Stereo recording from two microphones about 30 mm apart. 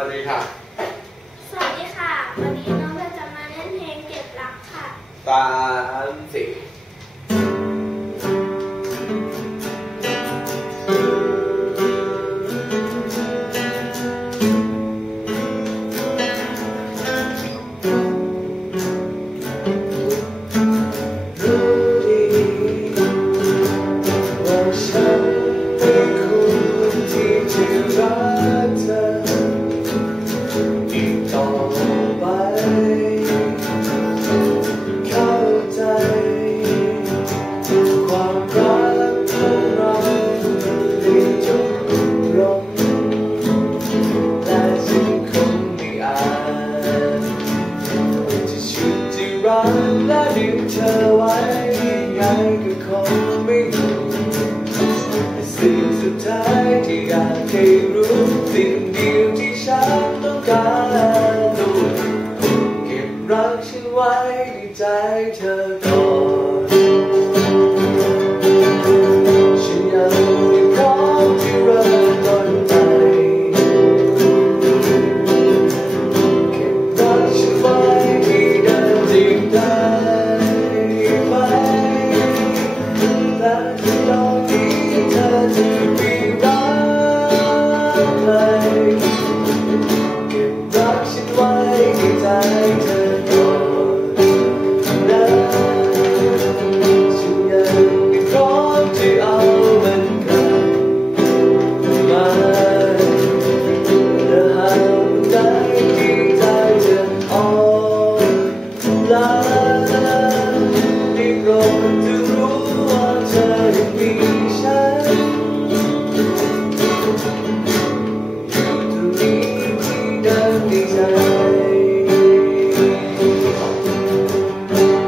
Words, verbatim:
สวัสดีค่ะสวัสดีค่ะวันนี้น้องจะมาเล่นเพลงเก็บรักค่ะสามสี่และดึงเธอไว้ยังไงก็คงไม่รู้สิ่งสุดท้ายที่อยากให้รู้สิ่งเดียวที่ฉันต้องการรู้เก็บรักฉันไว้ในใจเธอก่อนฉันยังไม่พร้อมที่เริ่มต้นใหม่เก็บรักฉันไว้ที่เดิมจริงได้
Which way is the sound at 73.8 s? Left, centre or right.
Centre.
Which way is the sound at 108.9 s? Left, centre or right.
Centre.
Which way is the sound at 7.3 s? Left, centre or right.
Centre.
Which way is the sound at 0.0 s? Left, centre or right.
Centre.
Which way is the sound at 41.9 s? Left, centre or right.
Centre.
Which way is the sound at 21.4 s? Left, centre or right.
Centre.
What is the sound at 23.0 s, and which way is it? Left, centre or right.
Music, centre.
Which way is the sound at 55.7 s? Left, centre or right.
Centre.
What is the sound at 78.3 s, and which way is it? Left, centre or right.
Music, centre.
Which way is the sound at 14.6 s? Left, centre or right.
Left.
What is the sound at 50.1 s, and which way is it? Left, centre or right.
Music, left.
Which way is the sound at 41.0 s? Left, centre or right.
Centre.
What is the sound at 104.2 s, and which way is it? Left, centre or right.
Music, centre.